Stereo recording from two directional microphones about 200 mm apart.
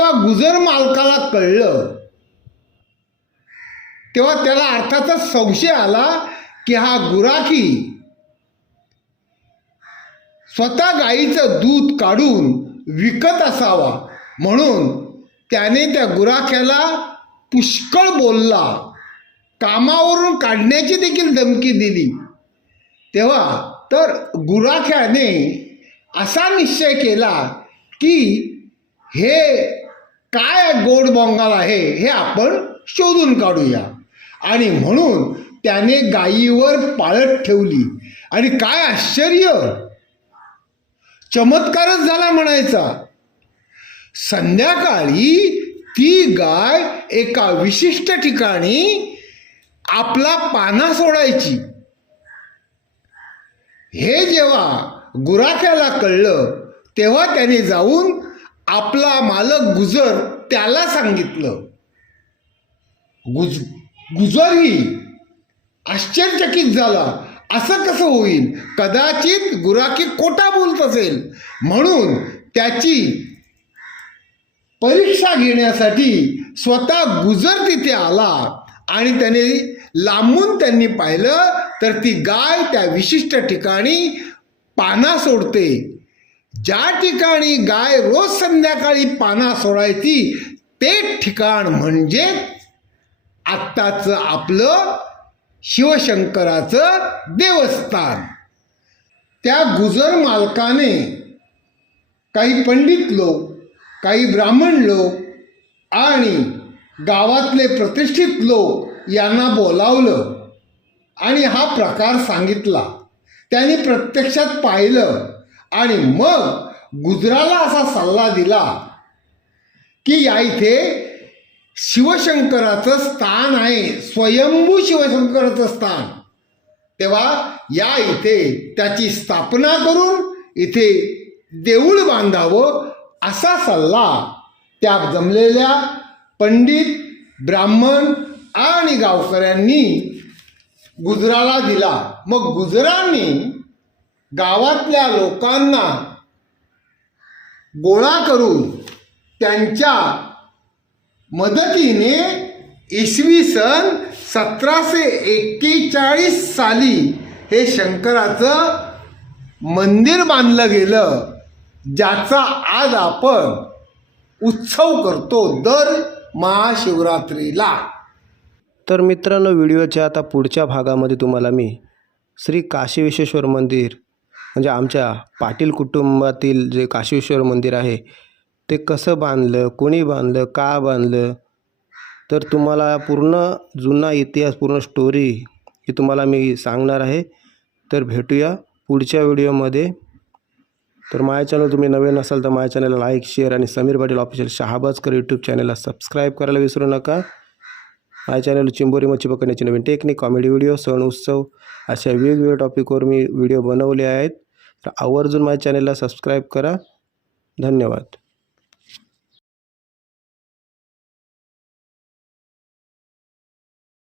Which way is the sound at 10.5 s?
55° left (ahead or behind).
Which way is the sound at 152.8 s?
Centre (ahead or behind).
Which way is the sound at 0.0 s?
50° left (ahead or behind).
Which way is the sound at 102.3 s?
45° left (ahead or behind).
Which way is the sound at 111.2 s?
45° left (ahead or behind).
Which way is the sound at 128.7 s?
55° left (ahead or behind).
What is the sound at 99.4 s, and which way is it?
A man's voice, 50° left (ahead or behind).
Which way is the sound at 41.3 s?
45° left (ahead or behind).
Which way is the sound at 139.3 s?
55° left (ahead or behind).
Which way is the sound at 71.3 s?
50° left (ahead or behind).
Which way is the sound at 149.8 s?
15° left (ahead or behind).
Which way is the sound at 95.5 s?
50° left (ahead or behind).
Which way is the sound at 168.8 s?
35° right (ahead or behind).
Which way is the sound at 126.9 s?
45° left (ahead or behind).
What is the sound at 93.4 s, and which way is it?
A man's voice, 50° left (ahead or behind).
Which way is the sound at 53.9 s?
45° left (ahead or behind).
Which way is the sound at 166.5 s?
20° right (ahead or behind).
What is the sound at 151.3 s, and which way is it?
A man's voice, 20° left (ahead or behind).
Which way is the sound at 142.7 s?
30° left (ahead or behind).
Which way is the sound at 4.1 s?
55° left (ahead or behind).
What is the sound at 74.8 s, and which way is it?
A man's voice, 40° left (ahead or behind).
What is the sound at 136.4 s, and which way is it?
A woman's voice, 50° left (ahead or behind).